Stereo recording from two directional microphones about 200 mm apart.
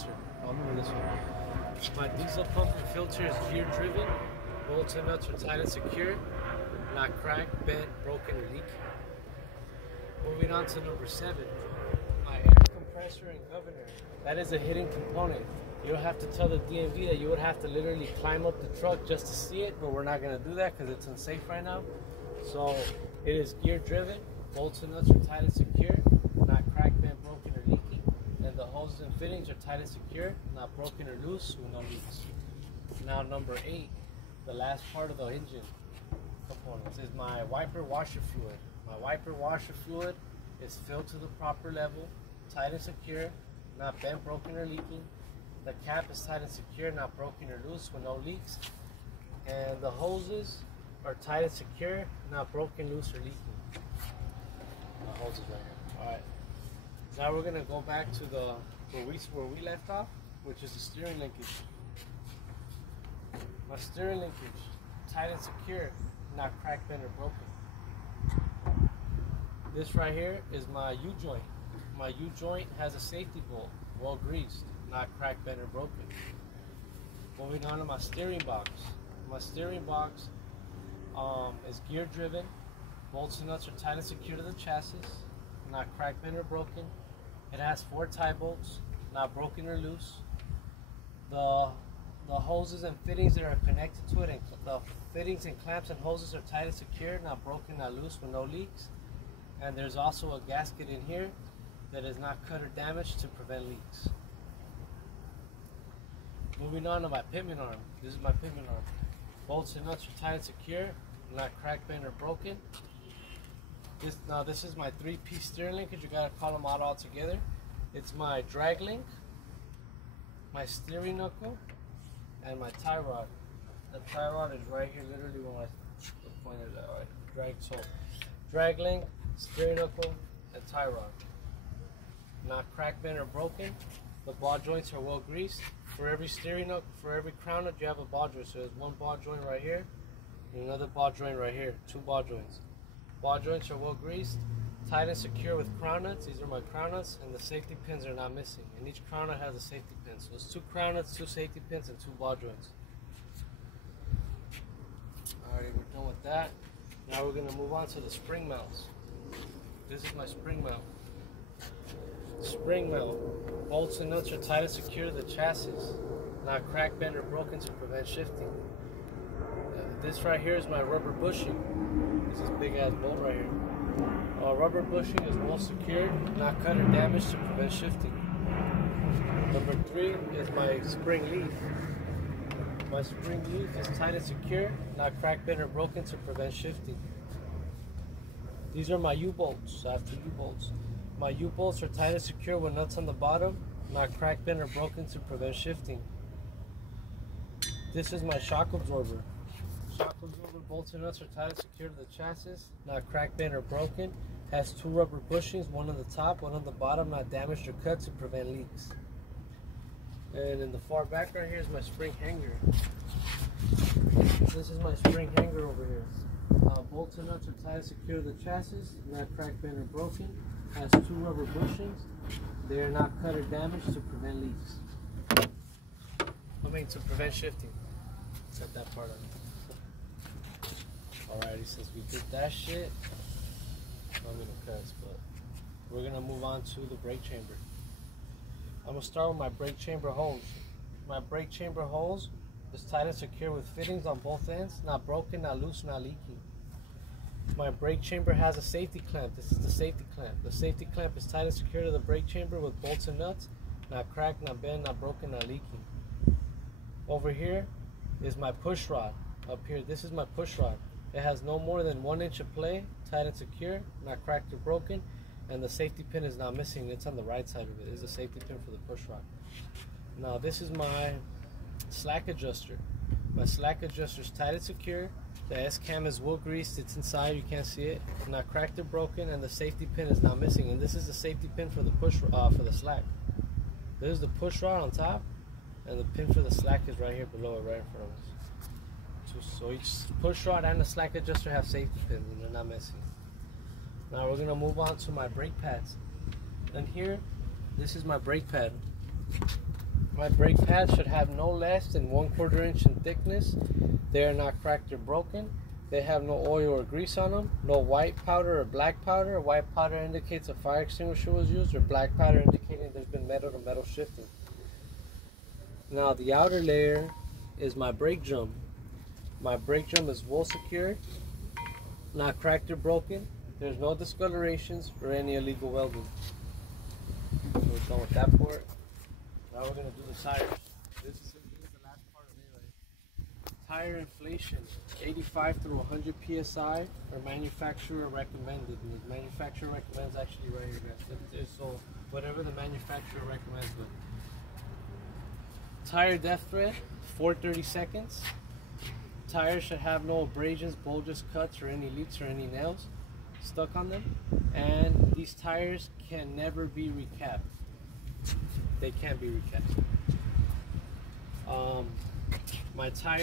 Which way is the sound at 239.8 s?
20° right (ahead or behind).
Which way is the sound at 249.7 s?
35° right (ahead or behind).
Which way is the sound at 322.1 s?
30° right (ahead or behind).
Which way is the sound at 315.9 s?
30° right (ahead or behind).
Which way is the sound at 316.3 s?
45° right (ahead or behind).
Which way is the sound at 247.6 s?
35° right (ahead or behind).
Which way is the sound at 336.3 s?
30° right (ahead or behind).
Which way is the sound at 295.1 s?
40° right (ahead or behind).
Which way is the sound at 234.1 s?
45° left (ahead or behind).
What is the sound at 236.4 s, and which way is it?
Speech, 35° right (ahead or behind).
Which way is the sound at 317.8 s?
30° right (ahead or behind).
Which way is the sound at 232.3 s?
40° right (ahead or behind).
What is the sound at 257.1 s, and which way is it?
Speech, 40° right (ahead or behind).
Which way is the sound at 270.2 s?
35° right (ahead or behind).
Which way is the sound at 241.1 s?
35° right (ahead or behind).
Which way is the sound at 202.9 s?
40° right (ahead or behind).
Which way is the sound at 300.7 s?
25° right (ahead or behind).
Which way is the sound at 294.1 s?
45° right (ahead or behind).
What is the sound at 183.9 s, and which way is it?
Speech, 40° right (ahead or behind).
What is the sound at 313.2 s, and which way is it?
Speech, 30° right (ahead or behind).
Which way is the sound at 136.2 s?
40° right (ahead or behind).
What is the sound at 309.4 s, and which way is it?
Speech, 45° right (ahead or behind).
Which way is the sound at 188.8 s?
35° right (ahead or behind).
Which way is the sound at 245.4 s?
35° right (ahead or behind).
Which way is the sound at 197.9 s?
30° right (ahead or behind).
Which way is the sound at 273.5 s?
35° right (ahead or behind).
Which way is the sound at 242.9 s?
30° right (ahead or behind).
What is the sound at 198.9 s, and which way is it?
Speech, 45° right (ahead or behind).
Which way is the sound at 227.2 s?
50° right (ahead or behind).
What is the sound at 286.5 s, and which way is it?
Speech, 40° right (ahead or behind).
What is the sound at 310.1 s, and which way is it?
Speech, 25° right (ahead or behind).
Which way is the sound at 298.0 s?
60° right (ahead or behind).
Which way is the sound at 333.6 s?
45° right (ahead or behind).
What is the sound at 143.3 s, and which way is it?
Speech, 45° right (ahead or behind).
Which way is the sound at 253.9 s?
40° right (ahead or behind).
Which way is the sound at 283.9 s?
40° right (ahead or behind).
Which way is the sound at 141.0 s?
40° right (ahead or behind).